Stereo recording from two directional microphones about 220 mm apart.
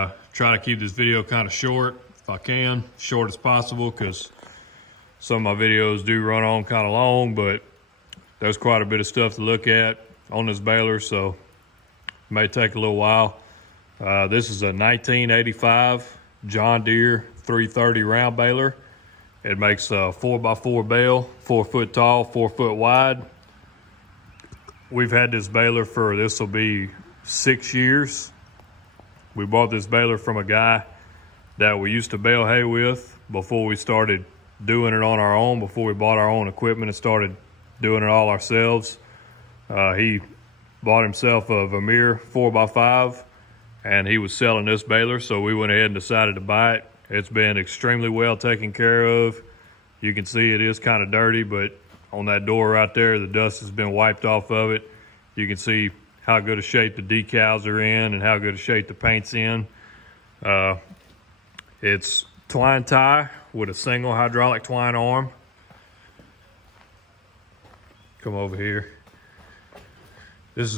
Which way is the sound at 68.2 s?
10° left (ahead or behind).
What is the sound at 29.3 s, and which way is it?
Speech, 10° left (ahead or behind).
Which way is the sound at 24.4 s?
15° left (ahead or behind).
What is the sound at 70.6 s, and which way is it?
A man's voice, 10° left (ahead or behind).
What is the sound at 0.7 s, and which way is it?
Speech, 15° left (ahead or behind).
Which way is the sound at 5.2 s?
15° left (ahead or behind).